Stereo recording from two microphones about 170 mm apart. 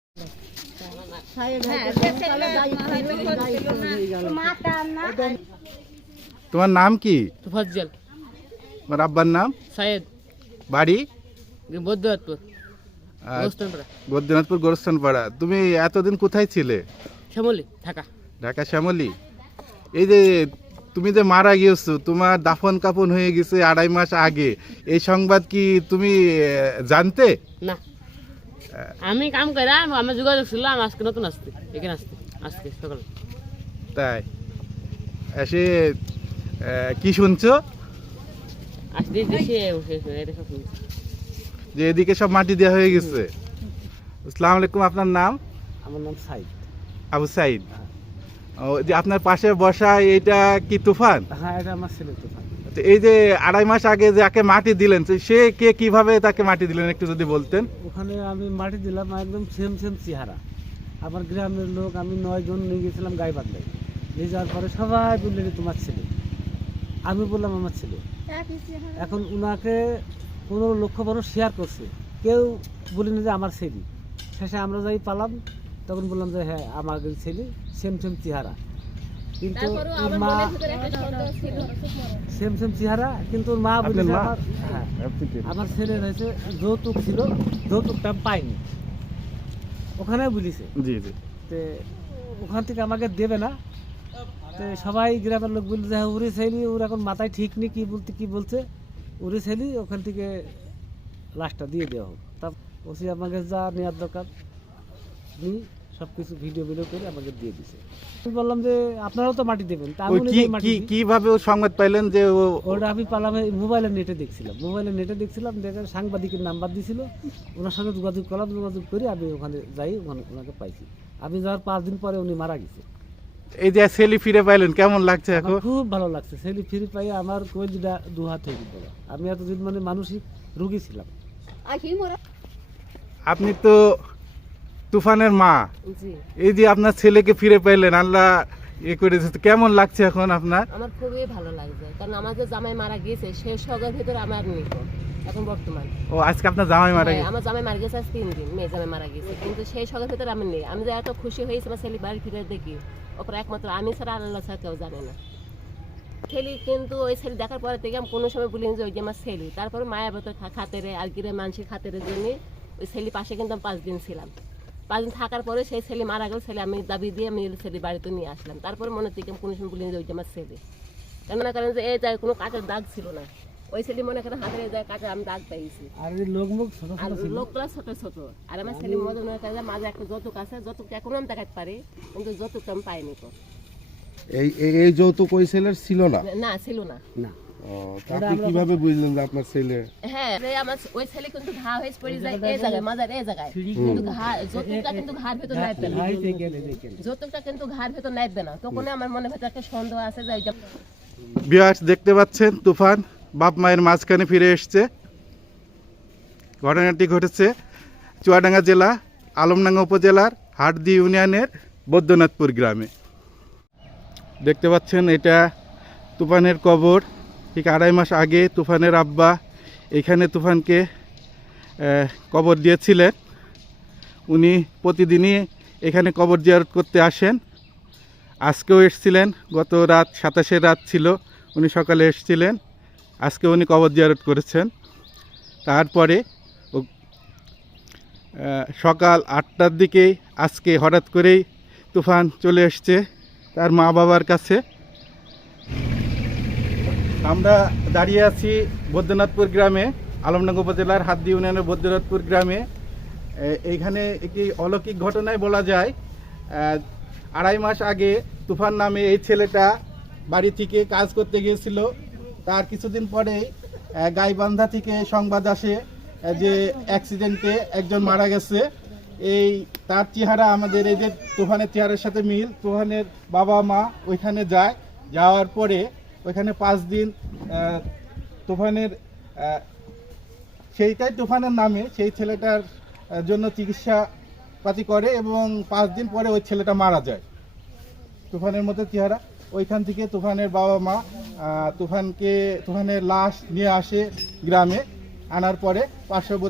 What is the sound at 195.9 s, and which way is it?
Speech, 50° right (ahead or behind).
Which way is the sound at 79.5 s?
70° right (ahead or behind).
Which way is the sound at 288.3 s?
20° right (ahead or behind).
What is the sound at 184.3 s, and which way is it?
Speech, 50° left (ahead or behind).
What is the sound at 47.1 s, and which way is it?
Speech, centre (ahead or behind).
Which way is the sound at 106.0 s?
15° right (ahead or behind).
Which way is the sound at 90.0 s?
15° right (ahead or behind).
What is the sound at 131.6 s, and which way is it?
Speech, 65° right (ahead or behind).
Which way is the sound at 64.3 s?
15° right (ahead or behind).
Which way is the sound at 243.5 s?
10° left (ahead or behind).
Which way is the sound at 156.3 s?
10° right (ahead or behind).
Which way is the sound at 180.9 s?
15° right (ahead or behind).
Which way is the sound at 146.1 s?
10° left (ahead or behind).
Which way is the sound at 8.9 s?
5° right (ahead or behind).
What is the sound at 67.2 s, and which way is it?
Speech, 10° right (ahead or behind).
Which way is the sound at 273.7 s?
25° right (ahead or behind).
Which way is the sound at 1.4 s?
85° right.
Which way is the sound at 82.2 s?
20° right (ahead or behind).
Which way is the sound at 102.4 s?
10° right (ahead or behind).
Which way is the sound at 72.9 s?
15° right (ahead or behind).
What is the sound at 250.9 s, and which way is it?
Speech, 10° right (ahead or behind).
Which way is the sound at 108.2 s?
10° right (ahead or behind).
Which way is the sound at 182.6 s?
15° right (ahead or behind).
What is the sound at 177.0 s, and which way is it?
Speech, 10° right (ahead or behind).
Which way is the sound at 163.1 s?
10° right (ahead or behind).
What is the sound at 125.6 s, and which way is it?
Speech, 10° right (ahead or behind).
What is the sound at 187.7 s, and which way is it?
Speech, 40° left (ahead or behind).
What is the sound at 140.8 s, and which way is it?
Speech, 20° right (ahead or behind).